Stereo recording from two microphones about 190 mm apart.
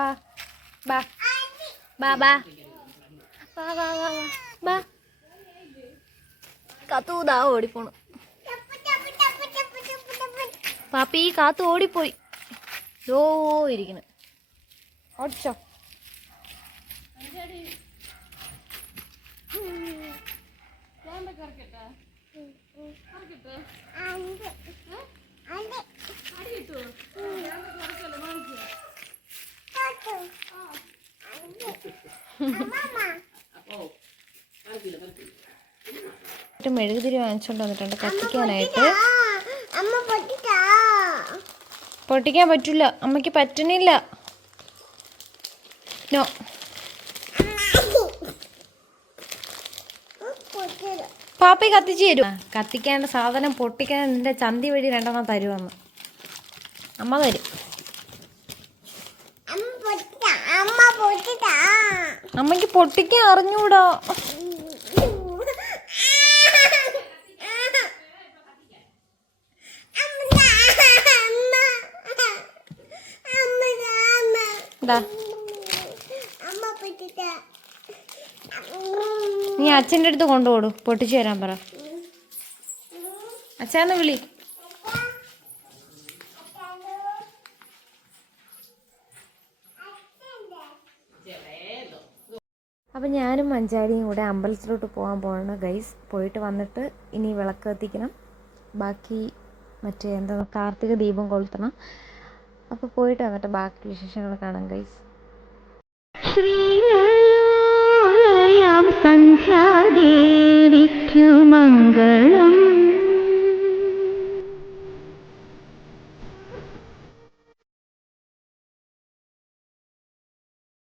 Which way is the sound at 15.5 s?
10° right (ahead or behind).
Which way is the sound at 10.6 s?
Centre (ahead or behind).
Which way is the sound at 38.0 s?
Centre (ahead or behind).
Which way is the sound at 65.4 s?
10° left (ahead or behind).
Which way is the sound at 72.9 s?
10° left (ahead or behind).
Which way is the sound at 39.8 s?
Centre (ahead or behind).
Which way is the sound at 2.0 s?
5° right (ahead or behind).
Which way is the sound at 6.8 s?
Centre (ahead or behind).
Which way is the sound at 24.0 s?
5° right (ahead or behind).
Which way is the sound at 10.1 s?
5° right (ahead or behind).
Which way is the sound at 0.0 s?
Centre (ahead or behind).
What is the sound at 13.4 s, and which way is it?
Speech, centre (ahead or behind).